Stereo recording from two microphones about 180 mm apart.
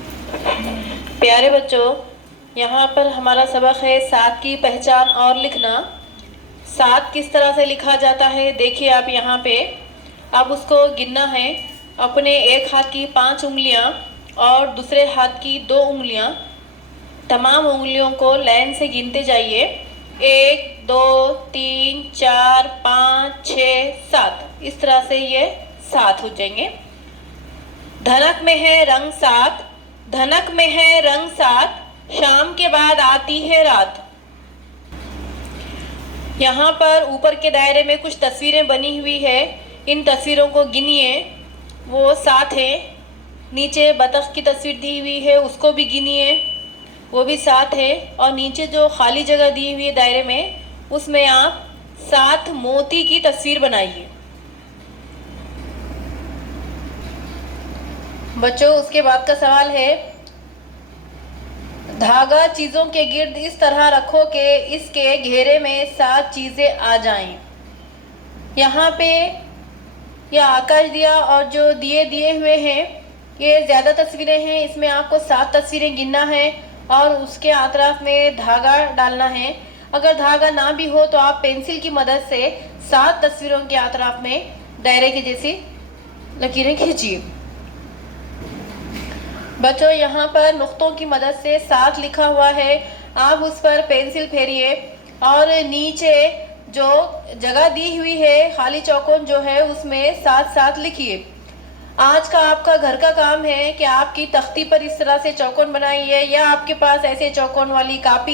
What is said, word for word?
प्यारे बच्चों, यहाँ पर हमारा सबक है सात की पहचान और लिखना। सात किस तरह से लिखा जाता है देखिए आप यहाँ पे। अब उसको गिनना है। अपने एक हाथ की पांच उंगलियाँ और दूसरे हाथ की दो उंगलियाँ, तमाम उंगलियों को लाइन से गिनते जाइए। एक, दो, तीन, चार, पाँच, छः, सात, इस तरह से ये सात हो जाएंगे। धनक में है रंग सात, धनक में है रंग सात, शाम के बाद आती है रात। यहाँ पर ऊपर के दायरे में कुछ तस्वीरें बनी हुई है, इन तस्वीरों को गिनिए, वो सात है। नीचे बतख की तस्वीर दी हुई है, उसको भी गिनिए, वो भी सात है। और नीचे जो खाली जगह दी हुई है दायरे में, उसमें आप सात मोती की तस्वीर बनाइए। बच्चों, उसके बाद का सवाल है, धागा चीज़ों के गिर्द इस तरह रखो कि इसके घेरे में सात चीज़ें आ जाएं। यहाँ पे यह आकाश दिया और जो दिए दिए हुए हैं, ये ज़्यादा तस्वीरें हैं, इसमें आपको सात तस्वीरें गिनना है और उसके अतराफ में धागा डालना है। अगर धागा ना भी हो तो आप पेंसिल की मदद से सात तस्वीरों के अतराफ में दायरे के जैसी लकीरें खींचिए। बच्चों, यहाँ पर नुक्तों की मदद से सात लिखा हुआ है, आप उस पर पेंसिल फेरिए और नीचे जो जगह दी हुई है, खाली चौकोन जो है, उसमें सात सात लिखिए। आज का आपका घर का काम है कि आपकी तख्ती पर इस तरह से चौकोन बनाइए, या आपके पास ऐसे चौकोन वाली कापी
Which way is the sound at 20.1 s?
40° left (ahead or behind).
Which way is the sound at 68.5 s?
50° left (ahead or behind).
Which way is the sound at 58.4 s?
50° left (ahead or behind).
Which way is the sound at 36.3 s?
40° left (ahead or behind).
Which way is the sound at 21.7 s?
40° left (ahead or behind).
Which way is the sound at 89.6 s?
45° left (ahead or behind).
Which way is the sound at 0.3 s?
40° left (ahead or behind).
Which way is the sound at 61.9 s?
45° left (ahead or behind).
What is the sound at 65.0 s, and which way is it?
A woman's voice, 45° left (ahead or behind).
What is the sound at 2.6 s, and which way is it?
A woman's voice, 40° left (ahead or behind).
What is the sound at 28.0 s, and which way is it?
A woman's voice, 40° left (ahead or behind).